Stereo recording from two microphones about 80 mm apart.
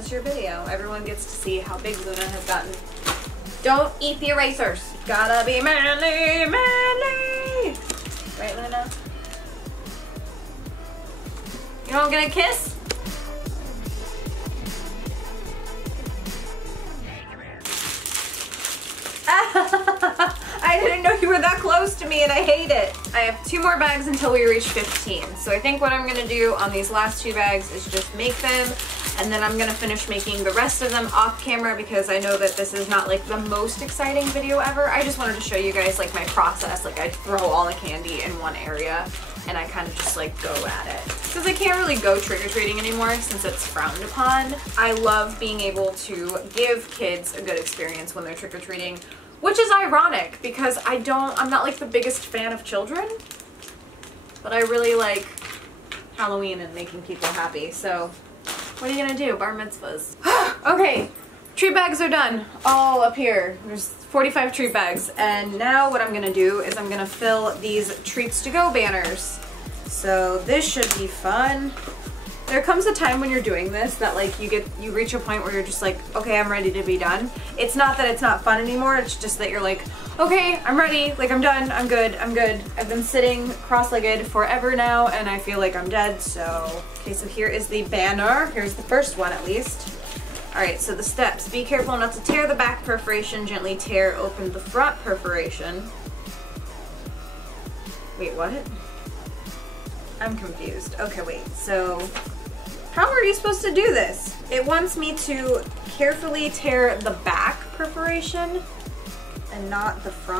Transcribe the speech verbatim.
That's your video. Everyone gets to see how big Luna has gotten. Don't eat the erasers. Gotta be manly, manly. Right, Luna? You don't get a kiss? I didn't know you were that close to me and I hate it. I have two more bags until we reach fifteen. So I think what I'm gonna do on these last two bags is just make them, and then I'm gonna finish making the rest of them off camera because I know that this is not like the most exciting video ever. I just wanted to show you guys like my process. Like I throw all the candy in one area and I kind of just like go at it. Because I can't really go trick-or-treating anymore since it's frowned upon. I love being able to give kids a good experience when they're trick-or-treating, which is ironic because I don't, I'm not like the biggest fan of children, but I really like Halloween and making people happy. So what are you gonna do? Bar mitzvahs. Okay, treat bags are done. All up here. There's forty-five treat bags. And now what I'm gonna do is I'm gonna fill these treats to go banners. So this should be fun. There comes a time when you're doing this that like you get, you reach a point where you're just like, okay, I'm ready to be done. It's not that it's not fun anymore. It's just that you're like, okay, I'm ready. Like I'm done. I'm good. I'm good. I've been sitting cross-legged forever now and I feel like I'm dead. So, okay, so here is the banner. Here's the first one at least. All right, so the steps. Be careful not to tear the back perforation. Gently tear open the front perforation. Wait, what? I'm confused. Okay, wait, so how are you supposed to do this? It wants me to carefully tear the back perforation and not the front.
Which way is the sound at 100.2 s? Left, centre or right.
Centre.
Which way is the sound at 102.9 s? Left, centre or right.
Centre.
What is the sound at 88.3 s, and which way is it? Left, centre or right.
A woman's voice, centre.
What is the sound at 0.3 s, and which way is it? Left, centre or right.
A woman's voice, centre.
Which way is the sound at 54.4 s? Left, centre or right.
Centre.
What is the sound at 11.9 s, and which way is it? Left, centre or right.
A woman's voice, centre.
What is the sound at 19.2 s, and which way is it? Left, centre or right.
Speech, centre.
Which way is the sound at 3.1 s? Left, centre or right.
Centre.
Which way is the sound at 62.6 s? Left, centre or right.
Centre.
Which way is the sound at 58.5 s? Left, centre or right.
Centre.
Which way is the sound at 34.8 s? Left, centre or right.
Centre.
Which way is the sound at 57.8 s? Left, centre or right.
Centre.